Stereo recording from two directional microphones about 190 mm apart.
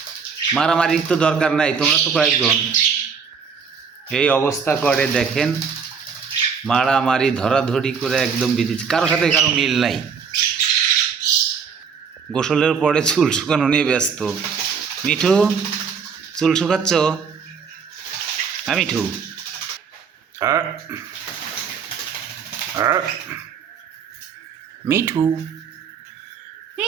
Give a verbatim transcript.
মারামারির তো দরকার নাই, তোমরা তো কয়েকজন। এই অবস্থা করে দেখেন, মারামারি ধরাধরি করে একদম বিদিচ্ছে, কারোর সাথে কারো মিল নাই। গোসলের পরে চুল শুকানো নিয়ে ব্যস্ত। মিঠু চুল শুকাচ্ছ? হ্যাঁ মিঠু, মিঠু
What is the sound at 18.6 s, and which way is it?
Speech, centre (ahead or behind).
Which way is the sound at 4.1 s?
5° left (ahead or behind).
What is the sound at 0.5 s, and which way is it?
A man's voice, 5° left (ahead or behind).